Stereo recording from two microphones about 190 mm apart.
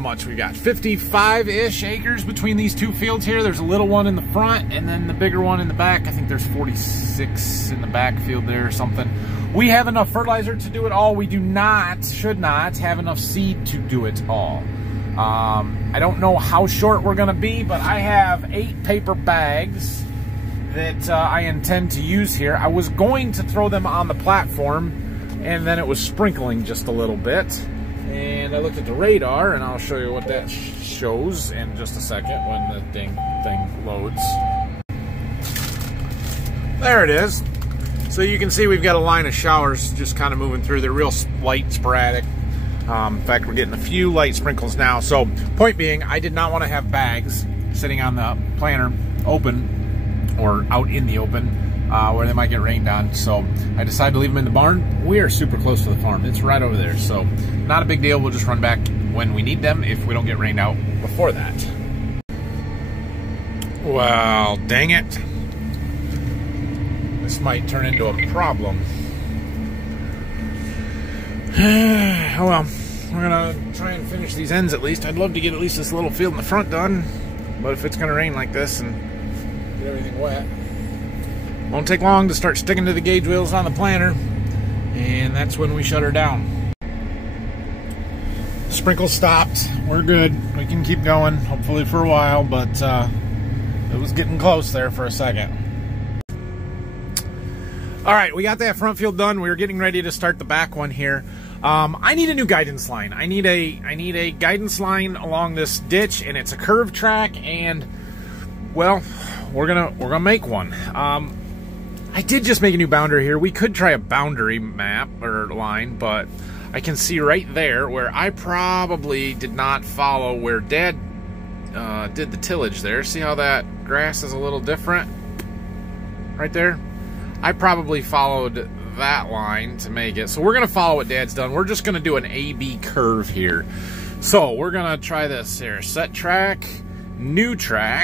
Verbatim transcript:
much we got fifty-five-ish acres between these two fields here. There's a little one in the front and then the bigger one in the back. I think there's forty-six in the back field there or something. We have enough fertilizer to do it all. We do not, should not, have enough seed to do it all. Um, I don't know how short we're gonna be, but I have eight paper bags that uh, I intend to use here. I was going to throw them on the platform and then it was sprinkling just a little bit. And I looked at the radar, and I'll show you what that sh shows in just a second when the dang thing loads. There it is. So you can see we've got a line of showers just kind of moving through. They're real light, sporadic. Um, in fact, we're getting a few light sprinkles now. So point being, I did not want to have bags sitting on the planter open or out in the open. Uh, where they might get rained on, so I decided to leave them in the barn. We are super close to the farm. It's right over there, so not a big deal. We'll just run back when we need them if we don't get rained out before that. Well, dang it. This might turn into a problem. Oh well, we're gonna try and finish these ends at least. I'd love to get at least this little field in the front done, but if it's gonna rain like this and get everything wet, won't take long to start sticking to the gauge wheels on the planter, and that's when we shut her down. Sprinkle stopped. We're good. We can keep going, hopefully for a while, but uh, it was getting close there for a second. All right, we got that front field done. We were getting ready to start the back one here. Um, I need a new guidance line. I need a I need a guidance line along this ditch, and it's a curved track, and well, we're gonna we're gonna make one. Um, I did just make a new boundary here. We could try a boundary map or line, but I can see right there where I probably did not follow where Dad uh, did the tillage there. See how that grass is a little different right there? I probably followed that line to make it. So we're going to follow what Dad's done. We're just going to do an A B curve here. So we're going to try this here. Set track, new track.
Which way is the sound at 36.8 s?
10° left (ahead or behind).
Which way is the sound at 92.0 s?
30° left (ahead or behind).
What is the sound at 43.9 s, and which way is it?
Speech, centre (ahead or behind).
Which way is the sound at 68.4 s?
Centre (ahead or behind).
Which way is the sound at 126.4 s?
5° left (ahead or behind).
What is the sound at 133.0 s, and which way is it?
Speech, 25° right (ahead or behind).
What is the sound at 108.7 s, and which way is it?
A man's voice, 10° left (ahead or behind).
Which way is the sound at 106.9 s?
30° left (ahead or behind).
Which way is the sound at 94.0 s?
20° left (ahead or behind).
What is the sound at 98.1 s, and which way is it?
Speech, centre (ahead or behind).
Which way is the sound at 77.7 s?
10° left (ahead or behind).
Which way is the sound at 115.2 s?
5° left (ahead or behind).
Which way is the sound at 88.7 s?
40° left (ahead or behind).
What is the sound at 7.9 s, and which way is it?
Speech, 5° right (ahead or behind).